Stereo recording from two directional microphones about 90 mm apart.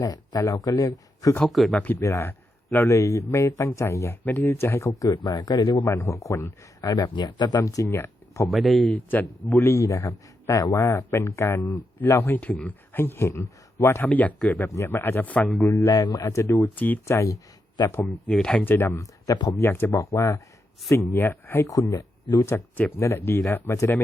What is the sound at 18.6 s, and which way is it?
Speech, 25° left (ahead or behind).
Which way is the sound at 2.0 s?
30° left (ahead or behind).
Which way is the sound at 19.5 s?
30° left (ahead or behind).